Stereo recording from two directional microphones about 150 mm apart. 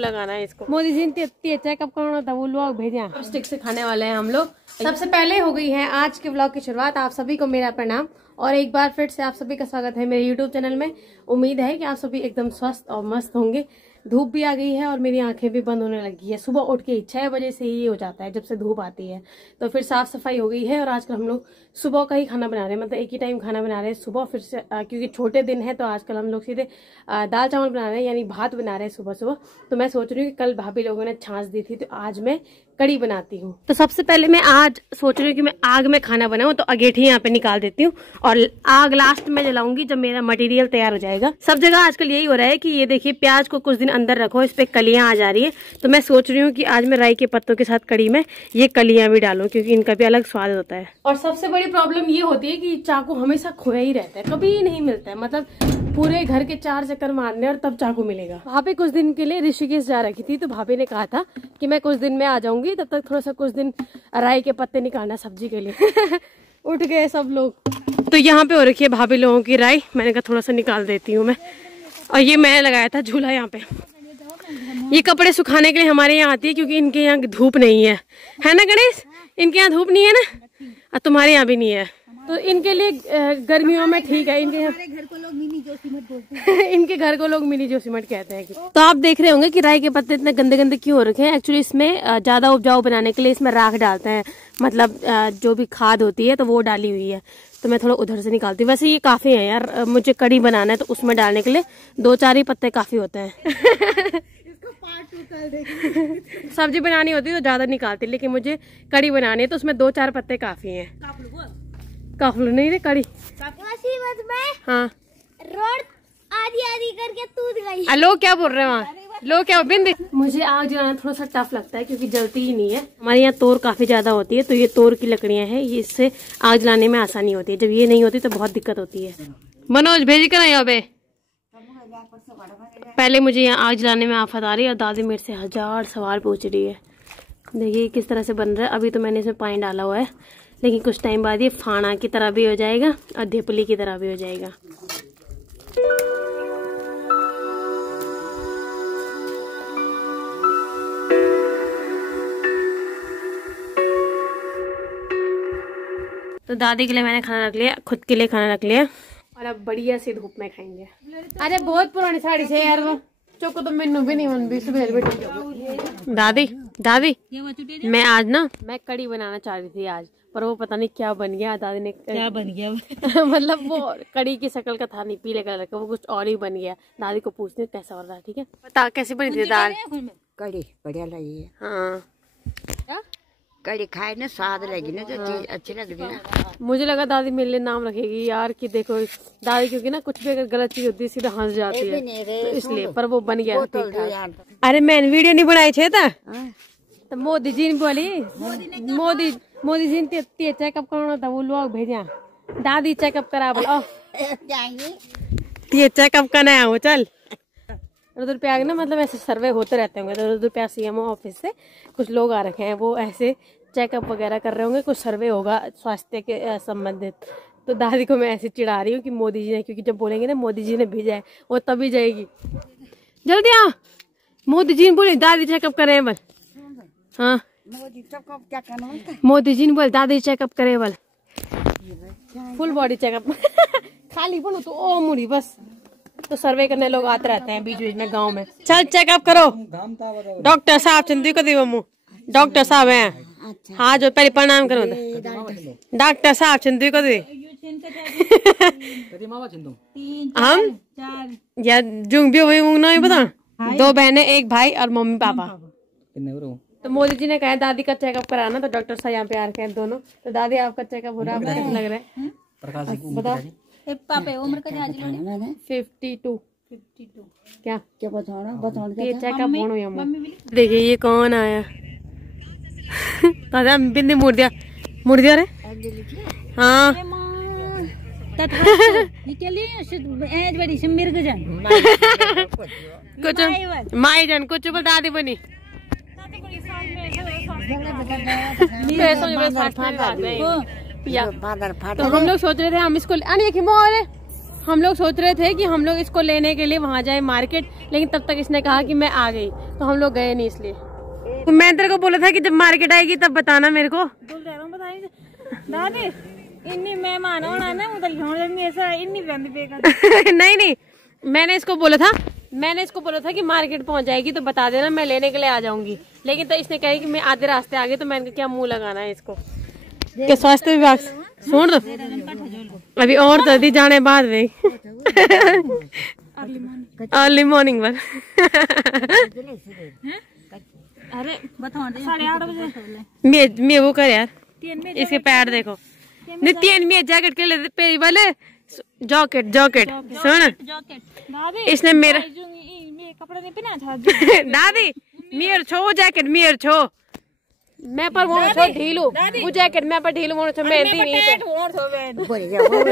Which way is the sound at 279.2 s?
90° right.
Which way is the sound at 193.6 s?
25° left (ahead or behind).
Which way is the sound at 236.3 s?
15° right (ahead or behind).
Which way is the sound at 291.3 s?
5° left (ahead or behind).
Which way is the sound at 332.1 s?
40° right (ahead or behind).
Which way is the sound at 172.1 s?
45° right (ahead or behind).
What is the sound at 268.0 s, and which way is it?
Speech, 30° right (ahead or behind).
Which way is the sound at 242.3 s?
Centre (ahead or behind).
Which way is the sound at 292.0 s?
25° right (ahead or behind).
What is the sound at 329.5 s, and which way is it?
Speech, 10° right (ahead or behind).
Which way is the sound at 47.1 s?
10° right (ahead or behind).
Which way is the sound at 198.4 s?
20° right (ahead or behind).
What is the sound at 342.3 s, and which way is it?
Speech, 35° right (ahead or behind).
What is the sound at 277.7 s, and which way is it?
Vehicle, 70° right (ahead or behind).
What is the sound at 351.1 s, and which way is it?
Speech, 45° right (ahead or behind).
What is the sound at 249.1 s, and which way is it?
A woman's voice, 20° right (ahead or behind).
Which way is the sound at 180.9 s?
5° right (ahead or behind).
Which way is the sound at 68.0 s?
Centre (ahead or behind).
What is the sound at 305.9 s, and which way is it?
Speech, 15° right (ahead or behind).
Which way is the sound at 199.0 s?
5° right (ahead or behind).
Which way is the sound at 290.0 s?
10° right (ahead or behind).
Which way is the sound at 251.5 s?
15° left (ahead or behind).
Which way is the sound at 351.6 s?
20° right (ahead or behind).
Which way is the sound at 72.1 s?
Centre (ahead or behind).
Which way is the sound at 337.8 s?
25° right (ahead or behind).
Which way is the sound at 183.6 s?
25° right (ahead or behind).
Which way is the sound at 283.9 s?
5° right (ahead or behind).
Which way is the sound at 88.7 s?
Centre (ahead or behind).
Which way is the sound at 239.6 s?
60° right (ahead or behind).